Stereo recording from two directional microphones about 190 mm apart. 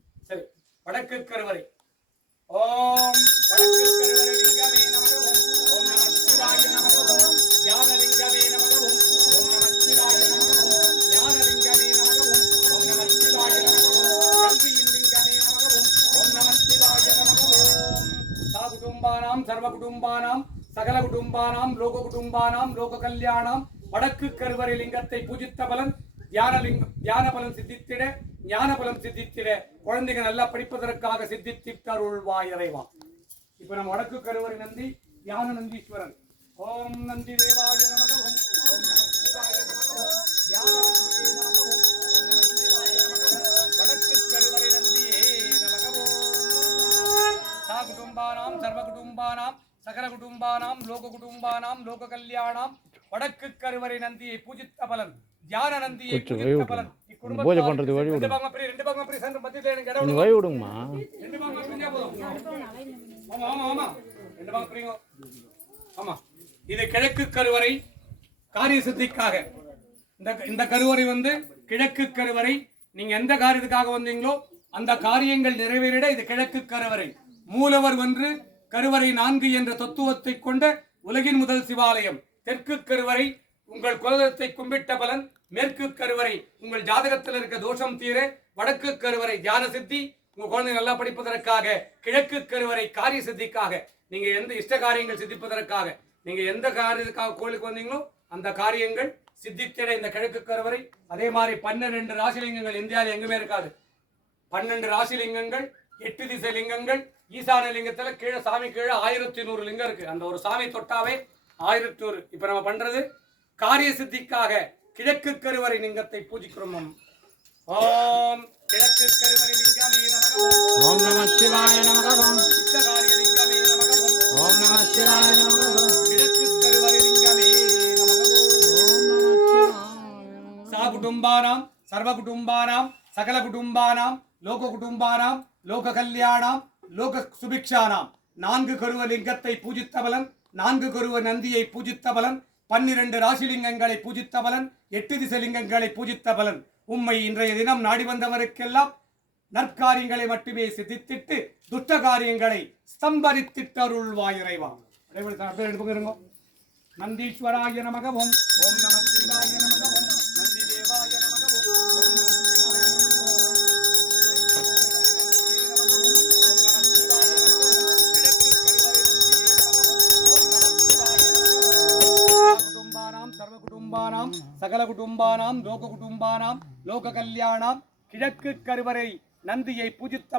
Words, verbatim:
சரி, வடக்கு கருவறை. ஓம் வடக்கு கருவறை லிங்கமே நமக. ஓம் நம சிவாய நமக. ஞான லிங்கமே நமக. ஓம் நம சிவாய நமக. ஞான லிங்கமே நமக. ஓம் நம சிவாய நமக. கல்வியின் லிங்கமே நமக. ஓம் நம சிவாய நமக. சா குடும்பானாம் சர்வ குடும்பானாம் சகல குடும்பானாம் லோக குடும்பானாம் லோக கல்யாணம். வடக்கு கருவறை லிங்கத்தை பூஜித்த பலன் தியான லிங்கம் தியான பலன் சித்தித்திட, ஞான பலம் சித்தித்திட, குழந்தைகள் நல்லா படிப்பதற்காக சித்தித்திட்டருள்வாய் இறைவா. இப்ப நம்ம வடக்கு கருவறை நந்தி தியான நந்தீஸ்வரன். ஓம் நந்தி தேவாய நமக. ஓம் நம சிவாய நமக. தியான நந்தியே நமக. ஓம் நம சிவாய நமக. வடக்கு கருவறை நந்தியே நமக. சா குடும்பானாம் சர்வ குடும்பானாம் சகல குடும்பானாம் லோக குடும்பானாம் லோக கல்யாணம். வடக்கு கருவறை நந்தியை பூஜித்த பலன் தியான நந்தியை பூஜித்த பலன். பூஜை பண்றது வழி விடுங்க. ரெண்டு பக்கம் அப்படி சென்று மத்தியில எனக்கு இடம் வழி விடுங்கம்மா. ரெண்டு பக்கம் அப்படியே போதும். ஆமா ஆமா ஆமா ரெண்டு பக்கம் அப்படிங்க. ஆமா, இது கிழக்கு கருவறை காரிய சித்திக்காக. இந்த இந்த கருவறை வந்து கிழக்கு கருவறை. நீங்க எந்த காரியத்துக்காக வந்தீங்களோ அந்த காரியங்கள் நிறைவேறிட இது கிழக்கு கருவறை. மூலவர் ஒன்று, கருவறை நான்கு என்ற தத்துவத்தை கொண்ட உலகின் முதல் சிவாலயம். தெற்கு கருவறை உங்கள் குலதெய்வத்தை கும்பிட்ட பலன். மேற்கு கருவறை உங்கள் ஜாதகத்தில் இருக்க தோஷம் தீர. வடக்கு கருவறை தியான சித்தி, உங்க குழந்தை நல்லா படிப்பதற்காக. கிழக்கு கருவறை காரிய சித்திக்காக, நீங்க எந்த இஷ்ட காரியங்கள் சித்திப்பதற்காக. நீங்க எந்த காரியத்துக்காக கோயிலுக்கு வந்தீங்களோ அந்த காரியங்கள் சித்தித்திட இந்த கிழக்கு கருவறை. அதே மாதிரி பன்னிரண்டு ராசிலிங்கங்கள் இந்தியாவில் எங்குமே இருக்காது. பன்னெண்டு ராசிலிங்கங்கள், எட்டு திசை லிங்கங்கள். ஈசான லிங்கத்துல கீழே சாமி கீழே ஆயிரத்தி நூறு லிங்கம் இருக்கு. அந்த ஒரு சாமி தொட்டாவே ஆயிரத்தி நூறு. இப்ப நம்ம பண்றது காரிய சித்திக்காக கிழக்கு கருவறை லிங்கத்தை பூஜிக்கிறோம். ஓம் கிழக்கு கருவறை லிங்கமே நமக. ஓம் நம சிவாய நமக. சித்தகாரிய லிங்கமே நமக. ஓம் நம சிவாய நமக. கிழக்கு கருவறை லிங்கமே நமக. ஓம் நம சிவாய. சா குடும்பானாம் சர்வ குடும்பானாம் சகல குடும்பானாம் லோக குடும்பானாம் லோக கல்யாணம் லோக சுபிக்ஷானாம். நான்கு கருவ லிங்கத்தை பூஜித்த பலன், நான்கு கருவ நந்தியை பூஜித்த பலன், பன்னிரண்டு ராசிலிங்கங்களை பூஜித்த பலன், எட்டு திசைலிங்கங்களை பூஜித்த பலன். உம்மை இன்றைய தினம் நாடி வந்தவருக்கெல்லாம் நற்காரியங்களை மட்டுமே சித்தித்திட்டு துஷ்ட காரியங்களை ஸ்தம்பரித்திட்டருள்வாய் இறைவா. நந்தீஸ்வராய நமக. ஓம் ஓம் நம சிவாய நமக. நந்தி தேவாய நமக. ஓம் நம சிவாய நமக. சர்வ குடும்பானாம் சகல குடும்பானாம் லோக குடும்பானாம் லோக கல்யாணம். கிழக்கு கருவறை நந்தியை பூஜித்த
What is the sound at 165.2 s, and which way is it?
Music, 10° left (ahead or behind).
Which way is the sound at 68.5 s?
25° right (ahead or behind).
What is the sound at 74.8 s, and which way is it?
A man's voice, 30° left (ahead or behind).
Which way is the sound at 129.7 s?
Centre (ahead or behind).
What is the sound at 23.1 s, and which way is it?
Speech, 15° left (ahead or behind).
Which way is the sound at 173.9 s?
20° right (ahead or behind).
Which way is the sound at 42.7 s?
10° left (ahead or behind).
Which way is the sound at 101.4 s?
Centre (ahead or behind).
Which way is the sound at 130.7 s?
45° right (ahead or behind).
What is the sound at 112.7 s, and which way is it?
Speech, 10° right (ahead or behind).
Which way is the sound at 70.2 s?
15° left (ahead or behind).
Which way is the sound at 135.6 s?
15° right (ahead or behind).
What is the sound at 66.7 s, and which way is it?
A man's voice, 10° right (ahead or behind).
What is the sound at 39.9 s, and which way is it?
Jingle bell, 10° left (ahead or behind).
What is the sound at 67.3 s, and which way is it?
Speech, 25° right (ahead or behind).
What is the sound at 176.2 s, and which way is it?
Speech, 30° right (ahead or behind).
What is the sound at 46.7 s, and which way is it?
Music, 10° left (ahead or behind).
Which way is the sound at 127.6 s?
15° right (ahead or behind).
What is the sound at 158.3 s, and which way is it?
Speech, 5° left (ahead or behind).